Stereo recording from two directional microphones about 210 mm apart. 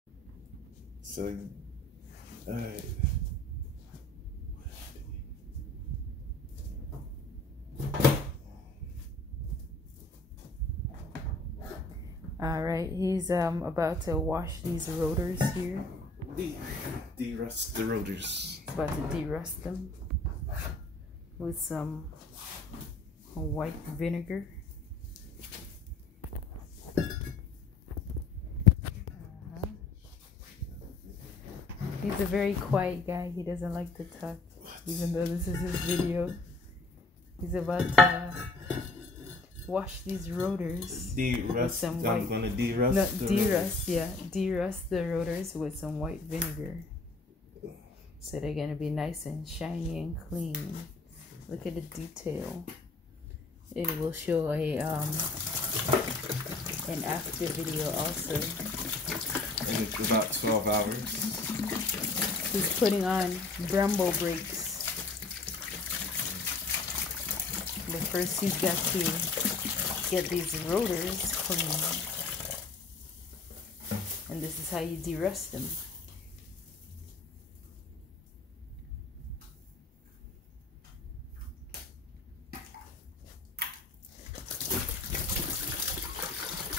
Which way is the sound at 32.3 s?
Centre (ahead or behind).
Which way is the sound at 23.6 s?
Centre (ahead or behind).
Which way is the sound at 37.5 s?
5° right (ahead or behind).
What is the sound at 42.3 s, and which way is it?
Speech, 50° right (ahead or behind).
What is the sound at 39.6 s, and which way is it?
Speech, 5° right (ahead or behind).